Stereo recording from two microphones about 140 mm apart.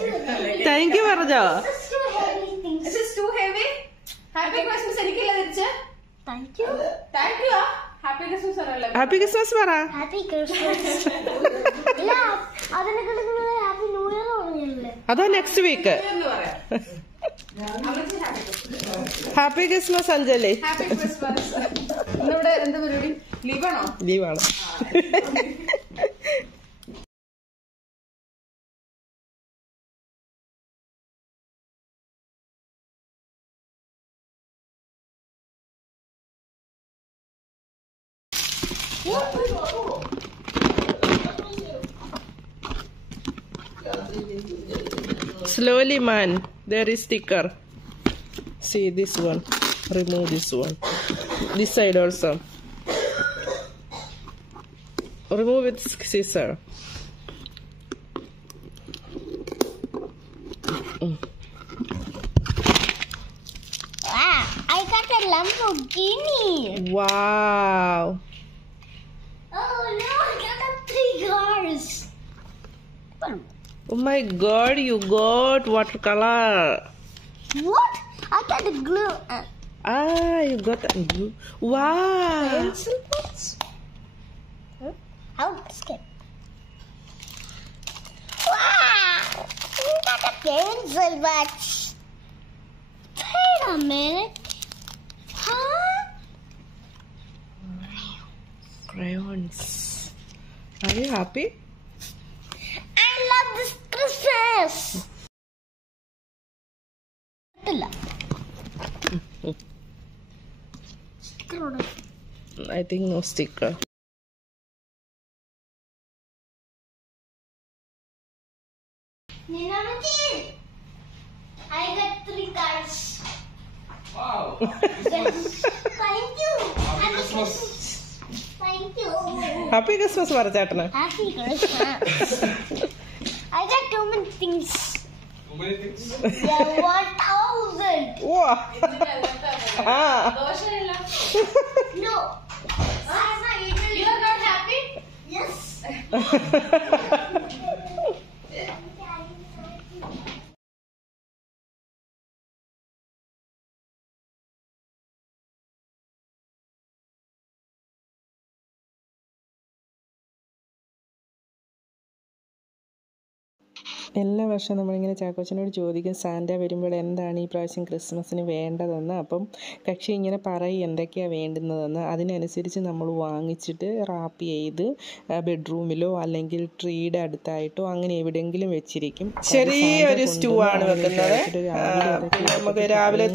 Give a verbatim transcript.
Thank you പറഞ്ഞോ? Happy Christmas പറ. അതോ next week? Happy Christmas Anjali. ലീവാണോ? ലീവാണ്. Slowly, man. There is sticker. See this one. Remove this one. This side also. Remove with scissor. Mm. Wow! I got a Lamborghini. Wow! Oh no! I got a three cars. Oh my God! You got watercolor. What? I got the glue. Ah, you got the glue. Wow! Pencil box. Huh? How skip? Wow! You got a pencil box. Wait a minute. Huh? Crayons. Are you happy? I love this Christmas. I think no sticker. I got three cards. Wow! Thank you. Happy Christmas. Thank you. Happy Christmas, Varachatana. Happy Christmas. I got too many things. Too many things? Yeah, one thousand. Wow. Ah. No. You are not happy? Yes. എല്ലാ വർഷവും നമ്മളിങ്ങനെ ചാക്കോച്ചനോട് ചോദിക്കും Santa വരുമ്പോൾ എന്താണ് ഈ പ്രാവശ്യം ക്രിസ്മസിന് വേണ്ടതെന്ന്. അപ്പം കക്ഷി ഇങ്ങനെ പറയും എന്തൊക്കെയാണ് വേണ്ടുന്നതെന്ന്. അതിനനുസരിച്ച് നമ്മൾ വാങ്ങിച്ചിട്ട് റാപ്പ് ചെയ്ത് ബെഡ്റൂമിലോ അല്ലെങ്കിൽ ട്രീയുടെ അടുത്തായിട്ടോ അങ്ങനെ എവിടെയെങ്കിലും വെച്ചിരിക്കും. ചെറിയൊരു സ്റ്റൂ ആണ് വെക്കുന്നത്. നമുക്ക് രാവിലെ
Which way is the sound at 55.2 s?
5° left (ahead or behind).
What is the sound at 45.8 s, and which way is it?
Speech, 10° left (ahead or behind).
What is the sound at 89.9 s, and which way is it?
Crumpling, 15° left (ahead or behind).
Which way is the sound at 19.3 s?
15° left (ahead or behind).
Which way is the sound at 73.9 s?
10° left (ahead or behind).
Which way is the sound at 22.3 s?
25° left (ahead or behind).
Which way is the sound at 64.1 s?
25° left (ahead or behind).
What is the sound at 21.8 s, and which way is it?
Speech, 45° left (ahead or behind).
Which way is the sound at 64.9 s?
55° left (ahead or behind).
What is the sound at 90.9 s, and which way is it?
A child's voice, 30° left (ahead or behind).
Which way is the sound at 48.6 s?
40° left (ahead or behind).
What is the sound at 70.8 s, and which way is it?
Music, 50° left (ahead or behind).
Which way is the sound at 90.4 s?
10° left (ahead or behind).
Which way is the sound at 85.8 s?
20° left (ahead or behind).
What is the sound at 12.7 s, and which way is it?
A woman's voice, 20° left (ahead or behind).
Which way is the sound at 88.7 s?
35° left (ahead or behind).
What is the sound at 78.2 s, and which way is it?
A child's voice, centre (ahead or behind).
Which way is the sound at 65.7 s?
50° left (ahead or behind).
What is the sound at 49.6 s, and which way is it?
Speech, 25° left (ahead or behind).